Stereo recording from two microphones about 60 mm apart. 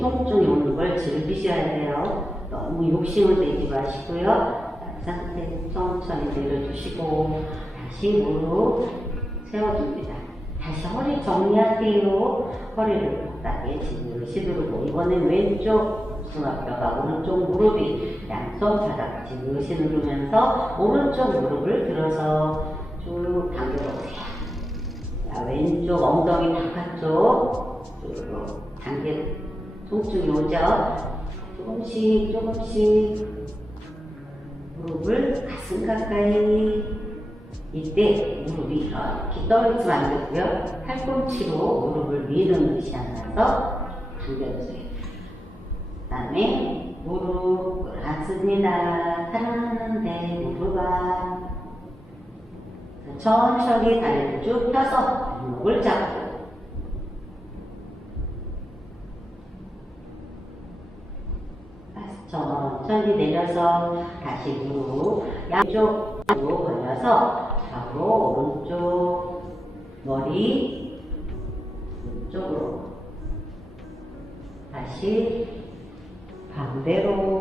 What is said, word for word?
통증이 오는 걸 즐기셔야 돼요. 너무 욕심을 내지 마시고요. 상태 천천히 내려주시고 다시 무릎 세워줍니다. 다시 허리 정리하세요. 허리를 바닥에 지그시 두르고 이번엔 왼쪽 승합뼈가 오른쪽 무릎이 양손 바닥 지그시 누르면서 오른쪽 무릎을 들어서 쭉 당겨보세요. 자, 왼쪽 엉덩이 바깥쪽 쭉 당겨 통증이 오죠? 조금씩 조금씩 무릎을 가슴 가까이. 이때 무릎이 이렇게 떨어지면 안 되고요. 팔꿈치로 무릎을 미는 듯이 앉아서 당겨주세요. 그 다음에 무릎 꿇었습니다. 살아나는데 무릎아. 천천히 다리를 쭉 펴서 발목을 잡고 천천히 내려서 다시 무릎 양쪽으로 벌려서 좌우로 오른쪽 머리 왼쪽으로 다시 반대로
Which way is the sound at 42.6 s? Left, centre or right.
Centre.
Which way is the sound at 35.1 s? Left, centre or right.
Centre.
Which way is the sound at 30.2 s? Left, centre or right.
Centre.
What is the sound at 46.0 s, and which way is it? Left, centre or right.
A woman's voice, centre.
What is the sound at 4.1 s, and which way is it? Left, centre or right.
A woman's voice, centre.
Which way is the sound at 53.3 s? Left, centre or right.
Centre.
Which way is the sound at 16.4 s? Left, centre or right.
Centre.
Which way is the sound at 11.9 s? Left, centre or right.
Centre.